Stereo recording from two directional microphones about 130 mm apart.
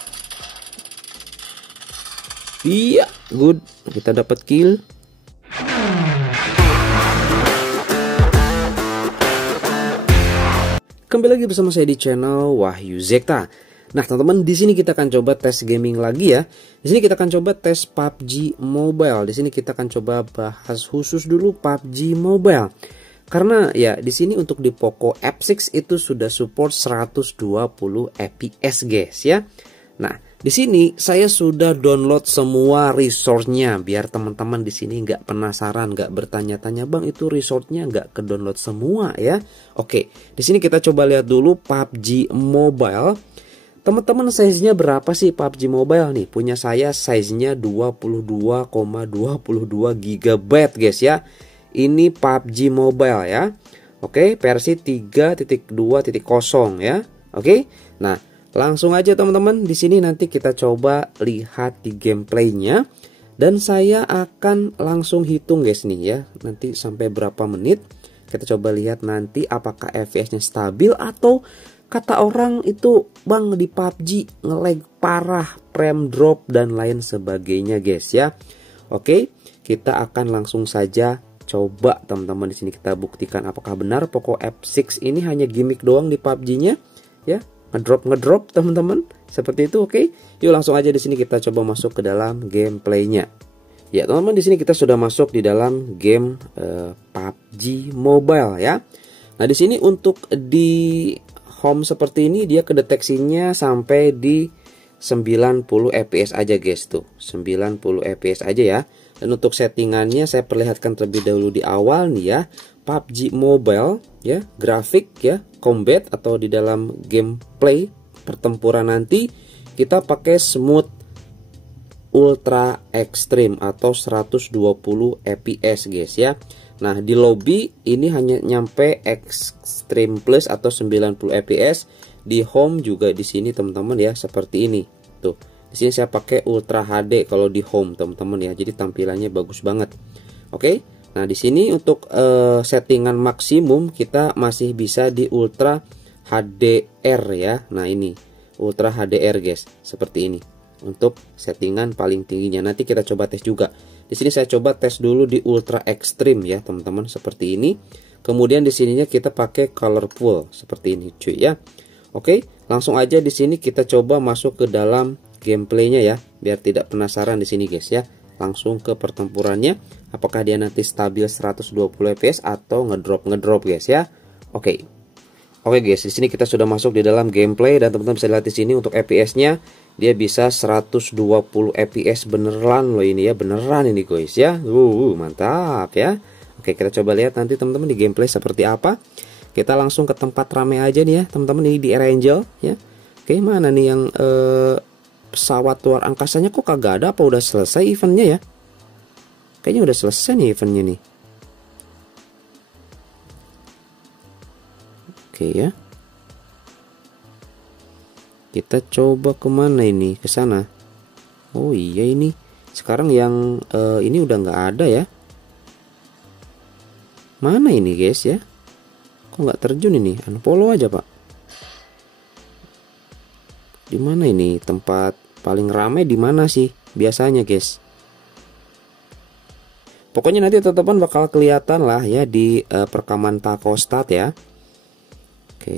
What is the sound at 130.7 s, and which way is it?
Speech, 40° right (ahead or behind).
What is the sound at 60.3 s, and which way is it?
Speech, 30° right (ahead or behind).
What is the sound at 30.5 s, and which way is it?
Speech, 65° right (ahead or behind).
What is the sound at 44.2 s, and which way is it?
Speech, 30° right (ahead or behind).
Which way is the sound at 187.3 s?
35° right (ahead or behind).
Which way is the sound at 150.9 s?
35° right (ahead or behind).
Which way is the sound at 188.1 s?
75° right (ahead or behind).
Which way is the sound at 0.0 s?
35° right (ahead or behind).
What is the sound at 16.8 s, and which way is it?
Speech, 55° right (ahead or behind).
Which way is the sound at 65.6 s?
35° right (ahead or behind).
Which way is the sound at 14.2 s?
35° right (ahead or behind).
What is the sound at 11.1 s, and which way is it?
Music, 15° right (ahead or behind).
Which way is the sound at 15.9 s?
10° right (ahead or behind).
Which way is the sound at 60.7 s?
5° right (ahead or behind).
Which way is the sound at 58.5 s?
75° right (ahead or behind).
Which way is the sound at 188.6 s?
65° right (ahead or behind).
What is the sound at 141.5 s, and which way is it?
Speech, 50° right (ahead or behind).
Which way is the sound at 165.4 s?
50° right (ahead or behind).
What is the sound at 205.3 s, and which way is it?
Speech, 75° right (ahead or behind).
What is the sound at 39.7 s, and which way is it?
Speech, 55° right (ahead or behind).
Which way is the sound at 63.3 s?
50° right (ahead or behind).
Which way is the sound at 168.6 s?
55° right (ahead or behind).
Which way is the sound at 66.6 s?
50° right (ahead or behind).